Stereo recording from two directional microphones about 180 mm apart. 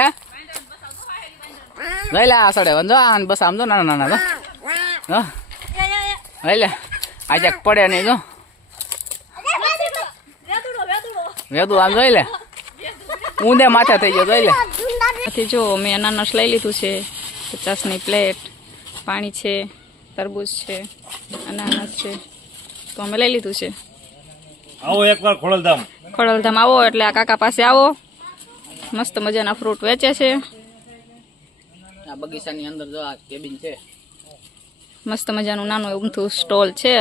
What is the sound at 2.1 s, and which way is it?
Speech, 15° left (ahead or behind).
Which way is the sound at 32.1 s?
5° left (ahead or behind).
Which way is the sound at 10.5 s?
40° left (ahead or behind).